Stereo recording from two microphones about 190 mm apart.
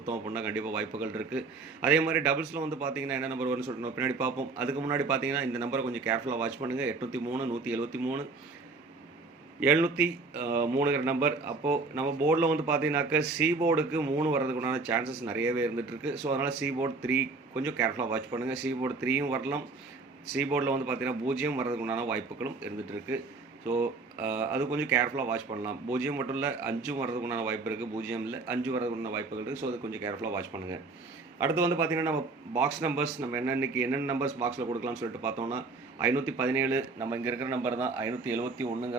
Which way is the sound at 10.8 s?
10° right (ahead or behind).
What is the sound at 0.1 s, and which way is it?
Speech, 10° right (ahead or behind).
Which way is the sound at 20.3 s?
5° right (ahead or behind).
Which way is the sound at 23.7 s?
10° right (ahead or behind).